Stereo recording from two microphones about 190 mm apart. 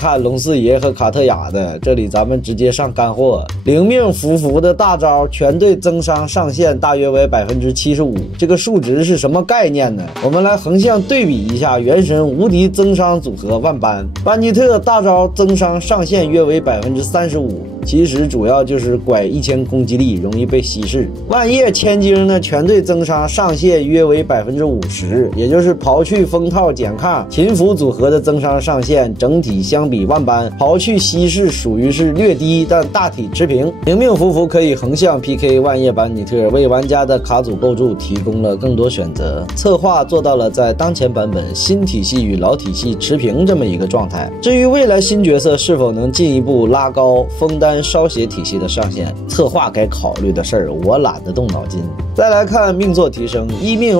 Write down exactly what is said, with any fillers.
看龙四爷和卡特雅的，这里咱们直接上干货。灵命伏伏的大招，全队增伤上限大约为 百分之七十五， 这个数值是什么概念呢？我们来横向对比一下原神无敌增伤组合万班，班尼特大招增伤上限约为 百分之三十五， 其实主要就是拐一千攻击力，容易被稀释。万叶千晶呢，全队增伤上限约为 百分之五十， 也就是刨去封套减抗秦服组合的增伤上限，整体相比万班刨去稀释属于是略低，但大体持平。灵命伏伏可以横向 P K 万叶班尼特，为玩家的卡组构筑提供了更多选择。策划做到了在当前版本新体系与老体系持平这么一个状态。至于未来新角色是否能进一步拉高枫丹烧血体系的上限，策划该考虑的事儿，我懒得动脑筋。再来看命座提升，一命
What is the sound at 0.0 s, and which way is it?
Speech, 40° left (ahead or behind).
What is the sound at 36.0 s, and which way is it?
Speech, 20° left (ahead or behind).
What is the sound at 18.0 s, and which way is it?
Speech, 25° left (ahead or behind).